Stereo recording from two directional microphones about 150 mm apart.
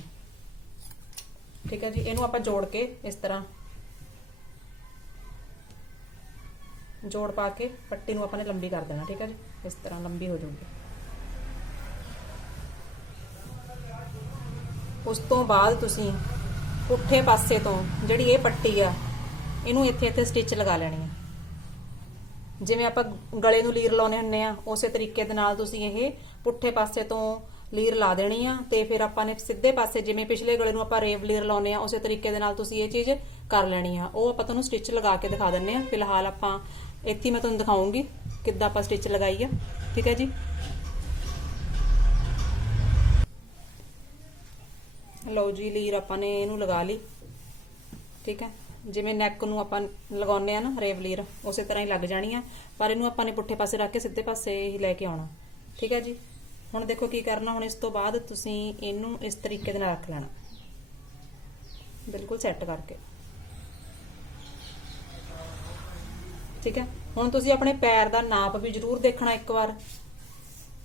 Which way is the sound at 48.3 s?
40° left (ahead or behind).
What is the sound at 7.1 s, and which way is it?
A woman's voice, 30° left (ahead or behind).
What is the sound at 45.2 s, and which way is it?
A woman's voice, 45° left (ahead or behind).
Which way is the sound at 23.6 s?
25° left (ahead or behind).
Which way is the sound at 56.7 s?
50° left (ahead or behind).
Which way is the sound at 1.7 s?
35° left (ahead or behind).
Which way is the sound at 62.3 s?
40° left (ahead or behind).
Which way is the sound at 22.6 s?
30° left (ahead or behind).